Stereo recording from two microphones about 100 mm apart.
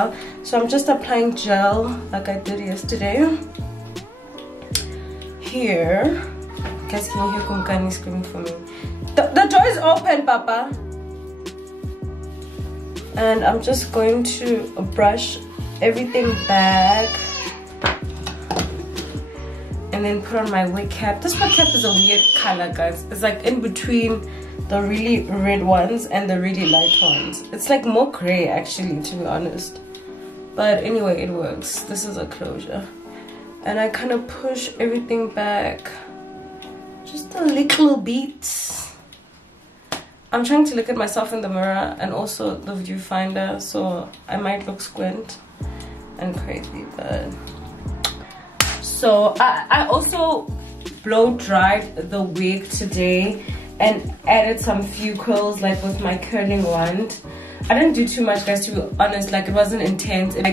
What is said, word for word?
So I'm just applying gel like I did yesterday. Here, guys, can you hear Kumkani screaming for me? The, the door is open, Papa. And I'm just going to brush everything back and then put on my wig cap. This wig cap is a weird color, guys. It's like in between the really red ones and the really light ones. It's like more gray, actually, to be honest. But anyway, it works. This is a closure. And I kind of push everything back just a little bit. I'm trying to look at myself in the mirror and also the viewfinder, so I might look squint and crazy, but so I, I also blow dried the wig today and added some few curls like with my curling wand. I didn't do too much, guys, to be honest. Like, it wasn't intense. It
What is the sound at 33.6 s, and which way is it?
Speech, 5° left (ahead or behind).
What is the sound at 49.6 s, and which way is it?
A woman's voice, 15° left (ahead or behind).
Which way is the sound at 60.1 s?
15° left (ahead or behind).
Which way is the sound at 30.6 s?
Centre (ahead or behind).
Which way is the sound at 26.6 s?
15° left (ahead or behind).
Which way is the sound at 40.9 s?
Centre (ahead or behind).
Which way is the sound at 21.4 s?
15° left (ahead or behind).